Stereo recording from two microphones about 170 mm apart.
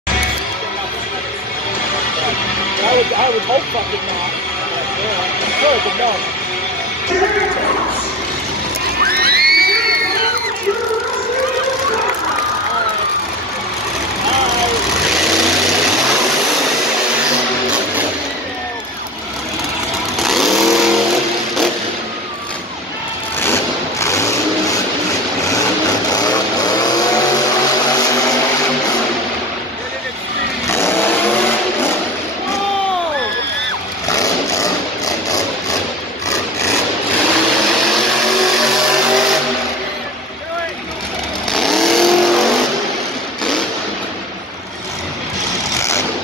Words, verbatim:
I would, I would hope fucking not. Yeah, good, but no.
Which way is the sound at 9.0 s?
65° right (ahead or behind).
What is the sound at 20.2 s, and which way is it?
Vehicle, centre (ahead or behind).